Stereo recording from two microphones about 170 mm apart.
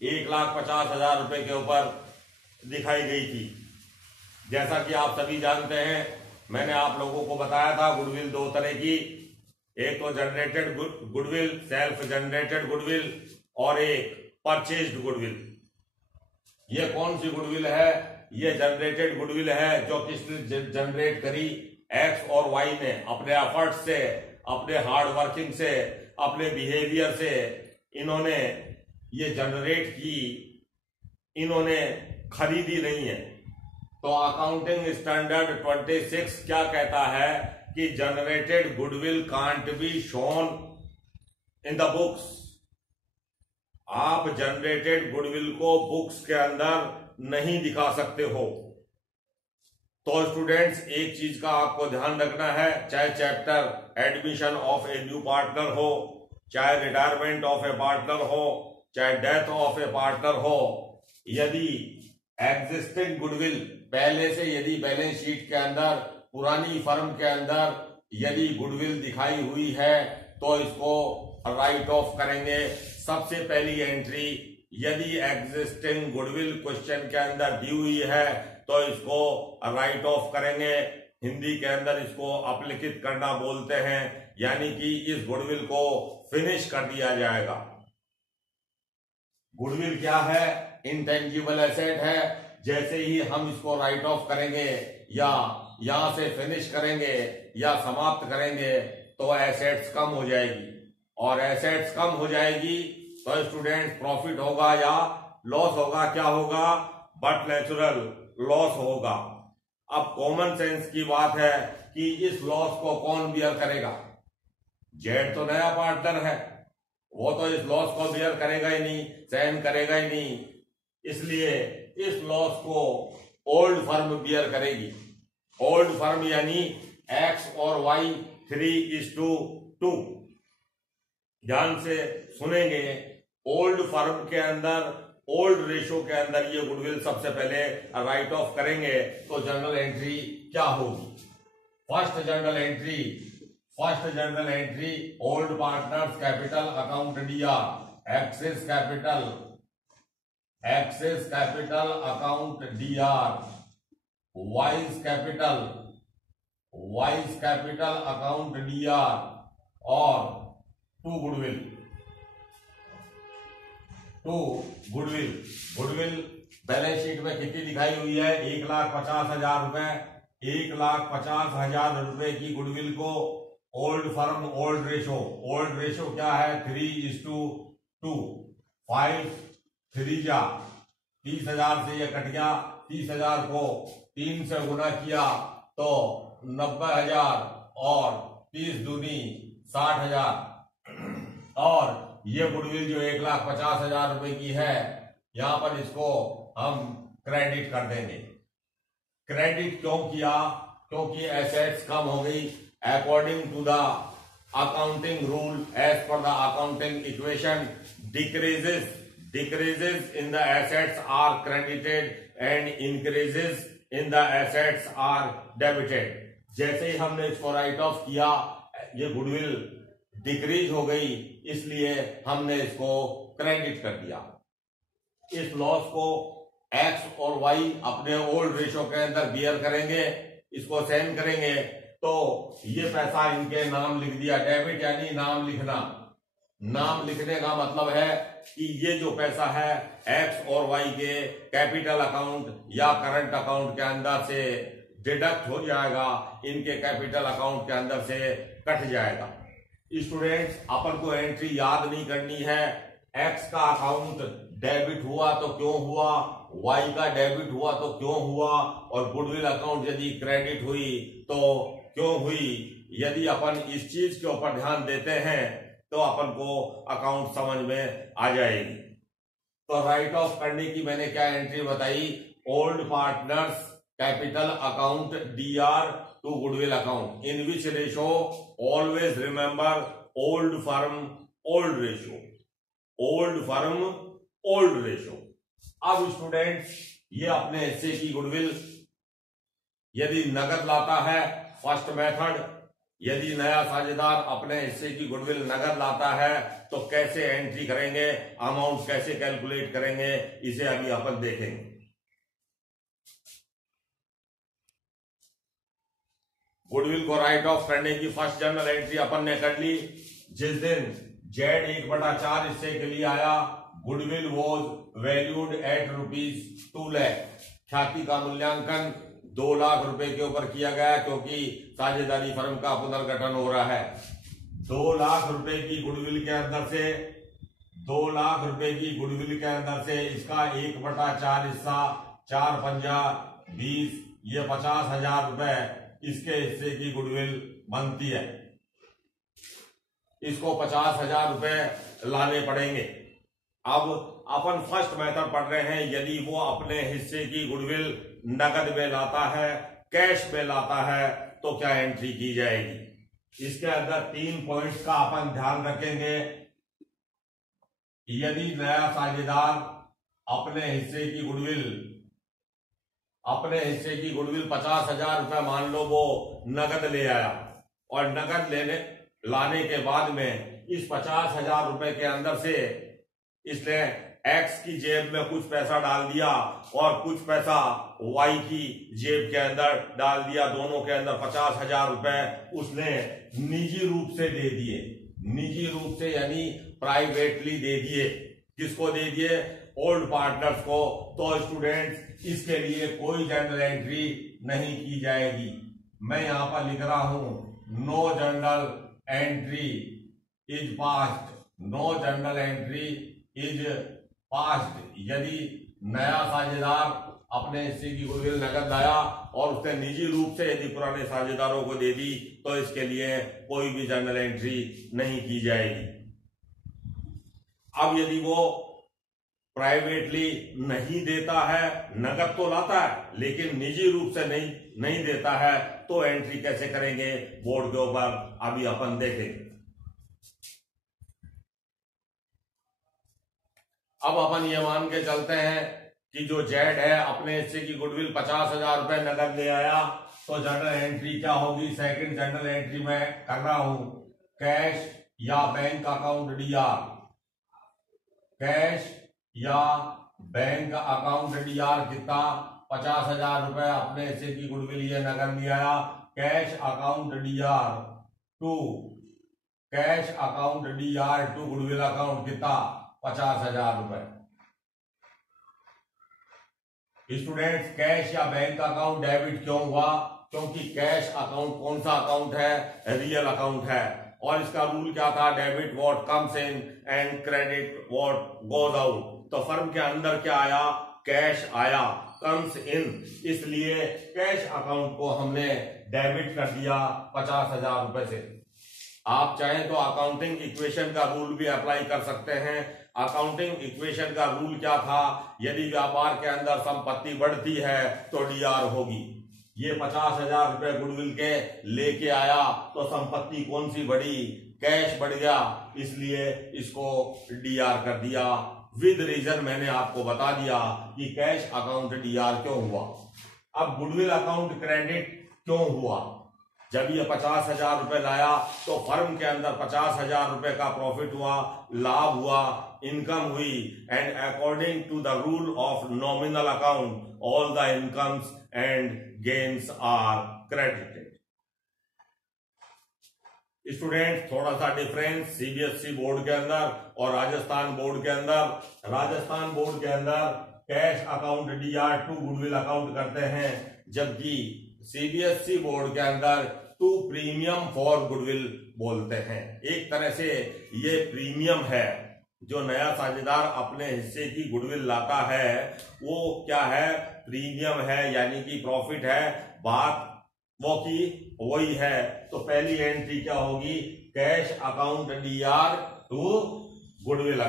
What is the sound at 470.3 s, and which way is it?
A man's voice, 15° left (ahead or behind).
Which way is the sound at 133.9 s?
Centre (ahead or behind).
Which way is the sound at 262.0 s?
5° left (ahead or behind).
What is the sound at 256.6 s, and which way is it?
A man's voice, 5° left (ahead or behind).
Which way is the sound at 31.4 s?
5° right (ahead or behind).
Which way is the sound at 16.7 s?
Centre (ahead or behind).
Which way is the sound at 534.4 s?
Centre (ahead or behind).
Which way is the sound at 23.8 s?
Centre (ahead or behind).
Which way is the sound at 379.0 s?
Centre (ahead or behind).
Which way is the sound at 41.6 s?
Centre (ahead or behind).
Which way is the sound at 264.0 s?
10° left (ahead or behind).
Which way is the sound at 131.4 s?
5° right (ahead or behind).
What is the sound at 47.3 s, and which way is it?
A man's voice, centre (ahead or behind).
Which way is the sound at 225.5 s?
5° left (ahead or behind).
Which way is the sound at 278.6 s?
5° left (ahead or behind).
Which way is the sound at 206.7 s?
15° left (ahead or behind).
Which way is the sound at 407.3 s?
Centre (ahead or behind).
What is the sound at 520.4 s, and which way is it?
Speech, centre (ahead or behind).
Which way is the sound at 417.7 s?
5° left (ahead or behind).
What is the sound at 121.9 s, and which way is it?
A man's voice, 5° left (ahead or behind).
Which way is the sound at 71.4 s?
15° left (ahead or behind).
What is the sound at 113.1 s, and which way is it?
A man's voice, 10° left (ahead or behind).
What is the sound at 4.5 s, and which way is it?
A man's voice, 5° right (ahead or behind).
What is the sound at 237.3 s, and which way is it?
A man's voice, 10° left (ahead or behind).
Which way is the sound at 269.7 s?
Centre (ahead or behind).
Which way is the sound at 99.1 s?
10° left (ahead or behind).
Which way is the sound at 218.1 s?
10° left (ahead or behind).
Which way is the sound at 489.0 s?
5° left (ahead or behind).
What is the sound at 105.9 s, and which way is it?
A man's voice, 10° left (ahead or behind).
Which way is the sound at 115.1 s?
5° left (ahead or behind).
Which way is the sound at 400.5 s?
Centre (ahead or behind).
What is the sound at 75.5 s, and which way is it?
A man's voice, 5° left (ahead or behind).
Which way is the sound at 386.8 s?
10° left (ahead or behind).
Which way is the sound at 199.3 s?
Centre (ahead or behind).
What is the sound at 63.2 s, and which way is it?
A man's voice, 15° left (ahead or behind).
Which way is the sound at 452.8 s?
Centre (ahead or behind).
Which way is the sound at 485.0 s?
10° left (ahead or behind).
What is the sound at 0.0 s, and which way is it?
A man's voice, 5° right (ahead or behind).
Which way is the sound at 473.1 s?
Centre (ahead or behind).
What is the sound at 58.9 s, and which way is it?
A man's voice, centre (ahead or behind).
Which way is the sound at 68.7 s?
15° left (ahead or behind).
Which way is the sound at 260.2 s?
5° left (ahead or behind).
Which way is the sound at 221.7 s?
10° left (ahead or behind).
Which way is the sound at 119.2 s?
10° left (ahead or behind).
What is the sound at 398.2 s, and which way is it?
Speech, 10° right (ahead or behind).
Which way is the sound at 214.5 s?
10° left (ahead or behind).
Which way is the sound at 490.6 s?
5° left (ahead or behind).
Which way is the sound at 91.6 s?
15° left (ahead or behind).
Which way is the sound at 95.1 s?
15° left (ahead or behind).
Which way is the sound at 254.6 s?
5° left (ahead or behind).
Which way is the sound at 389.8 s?
5° left (ahead or behind).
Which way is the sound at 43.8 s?
Centre (ahead or behind).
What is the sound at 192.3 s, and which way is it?
A man's voice, centre (ahead or behind).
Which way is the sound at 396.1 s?
Centre (ahead or behind).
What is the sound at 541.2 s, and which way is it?
Speech, centre (ahead or behind).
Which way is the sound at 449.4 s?
Centre (ahead or behind).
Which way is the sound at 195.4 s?
5° right (ahead or behind).